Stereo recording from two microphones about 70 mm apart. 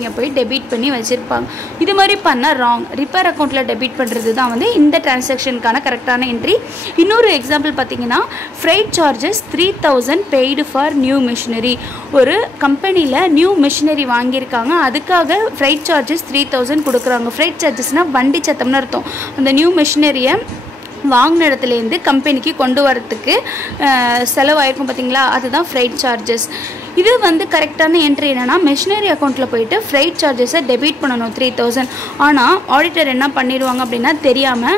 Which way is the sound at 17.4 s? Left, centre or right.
Right.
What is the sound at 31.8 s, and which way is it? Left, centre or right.
A woman's voice, right.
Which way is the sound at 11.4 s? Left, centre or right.
Right.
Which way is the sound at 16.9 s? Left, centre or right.
Right.